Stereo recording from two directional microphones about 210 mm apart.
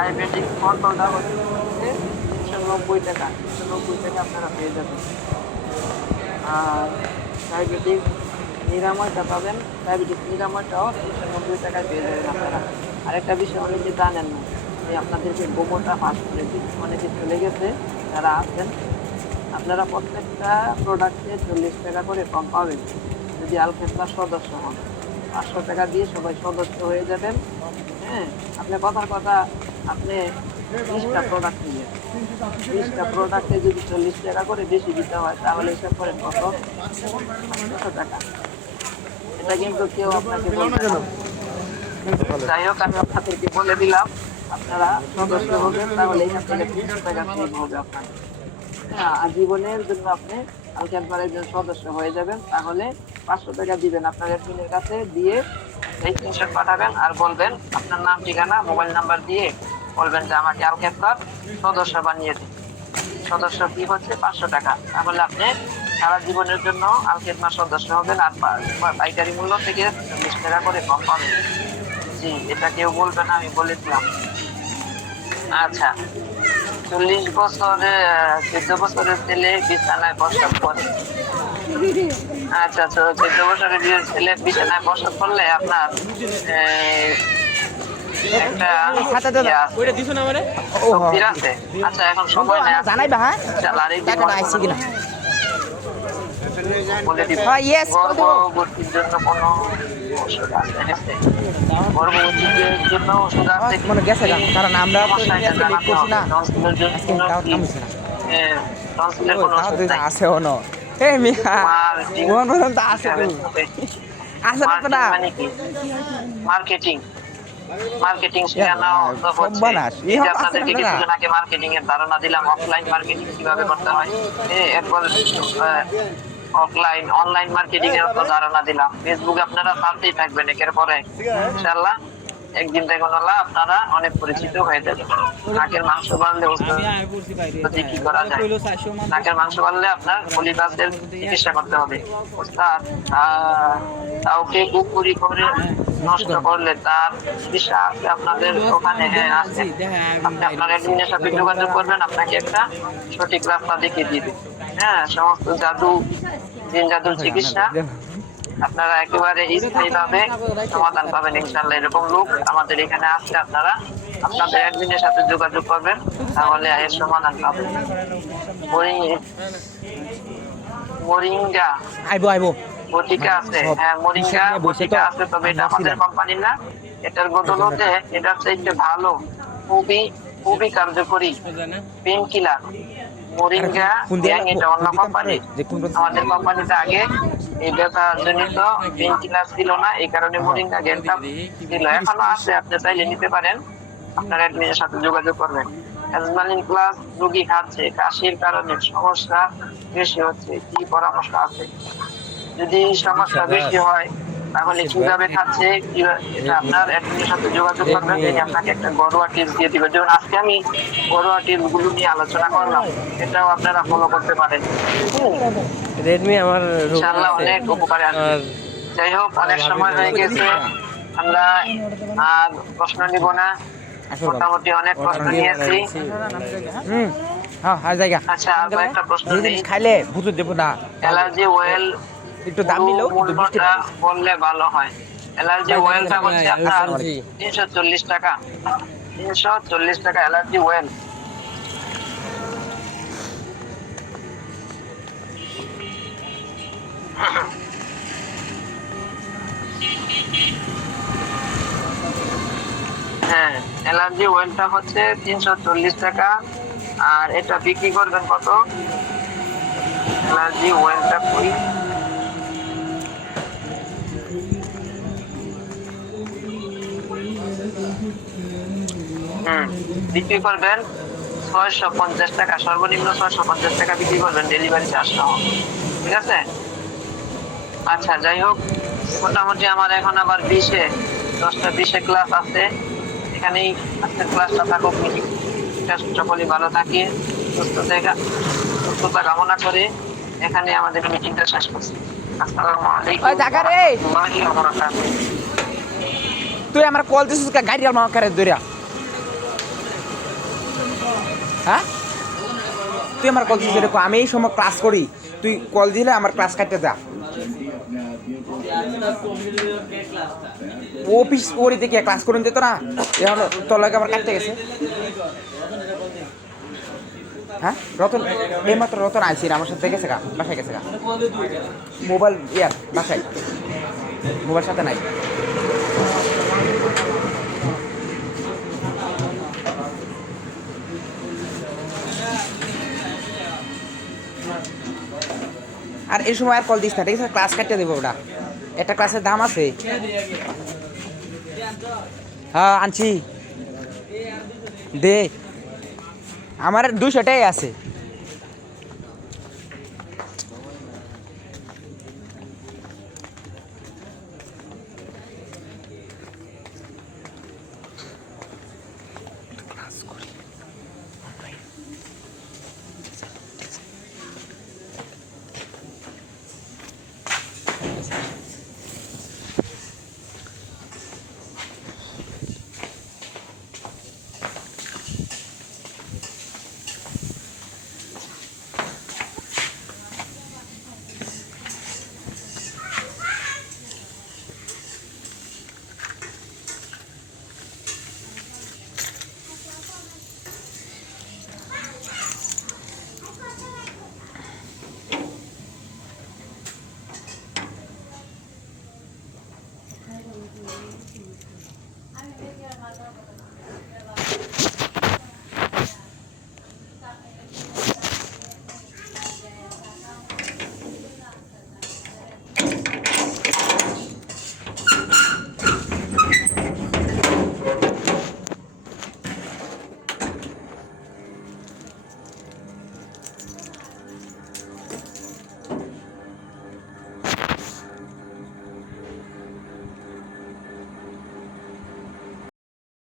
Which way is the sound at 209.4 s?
50° left (ahead or behind).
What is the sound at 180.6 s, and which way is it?
Speech, 5° left (ahead or behind).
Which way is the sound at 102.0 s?
5° left (ahead or behind).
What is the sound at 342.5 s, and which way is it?
Speech, centre (ahead or behind).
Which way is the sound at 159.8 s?
5° left (ahead or behind).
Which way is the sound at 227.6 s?
10° left (ahead or behind).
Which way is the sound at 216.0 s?
10° left (ahead or behind).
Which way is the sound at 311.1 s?
15° left (ahead or behind).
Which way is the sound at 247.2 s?
5° left (ahead or behind).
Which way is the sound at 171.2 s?
5° left (ahead or behind).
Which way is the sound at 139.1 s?
5° left (ahead or behind).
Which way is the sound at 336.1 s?
5° left (ahead or behind).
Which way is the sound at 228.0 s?
10° left (ahead or behind).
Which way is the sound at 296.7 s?
5° left (ahead or behind).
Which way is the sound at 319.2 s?
5° left (ahead or behind).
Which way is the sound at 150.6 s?
5° left (ahead or behind).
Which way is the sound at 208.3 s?
5° left (ahead or behind).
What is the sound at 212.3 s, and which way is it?
Speech, 5° left (ahead or behind).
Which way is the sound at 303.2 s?
Centre (ahead or behind).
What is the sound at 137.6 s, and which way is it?
Speech, 5° left (ahead or behind).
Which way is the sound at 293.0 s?
Centre (ahead or behind).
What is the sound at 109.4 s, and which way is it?
Speech, 15° left (ahead or behind).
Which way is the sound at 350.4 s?
20° left (ahead or behind).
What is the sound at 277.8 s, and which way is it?
Speech, 5° left (ahead or behind).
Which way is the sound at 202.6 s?
5° left (ahead or behind).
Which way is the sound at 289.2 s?
5° left (ahead or behind).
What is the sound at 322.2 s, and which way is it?
Speech, 10° left (ahead or behind).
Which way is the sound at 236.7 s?
5° left (ahead or behind).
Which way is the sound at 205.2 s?
5° left (ahead or behind).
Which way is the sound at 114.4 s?
5° left (ahead or behind).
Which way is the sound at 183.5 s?
5° left (ahead or behind).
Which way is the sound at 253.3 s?
5° left (ahead or behind).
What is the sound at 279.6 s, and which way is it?
Speech, 5° left (ahead or behind).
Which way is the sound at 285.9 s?
5° left (ahead or behind).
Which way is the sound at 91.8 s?
5° left (ahead or behind).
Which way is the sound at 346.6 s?
Centre (ahead or behind).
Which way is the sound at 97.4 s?
5° left (ahead or behind).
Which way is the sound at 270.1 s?
5° left (ahead or behind).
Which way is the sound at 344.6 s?
10° left (ahead or behind).